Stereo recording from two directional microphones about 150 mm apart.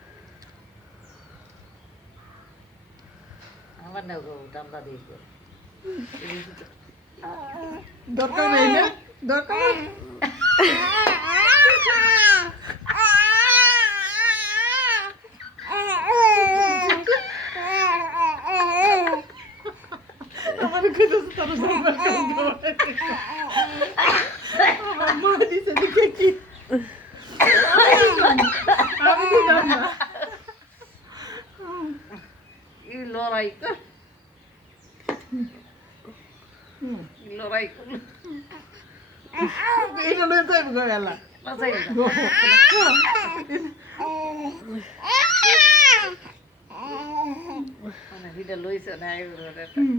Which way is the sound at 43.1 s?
20° right (ahead or behind).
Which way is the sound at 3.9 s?
5° left (ahead or behind).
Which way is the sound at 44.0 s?
5° right (ahead or behind).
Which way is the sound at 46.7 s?
10° right (ahead or behind).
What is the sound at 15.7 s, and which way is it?
Babbling, 15° right (ahead or behind).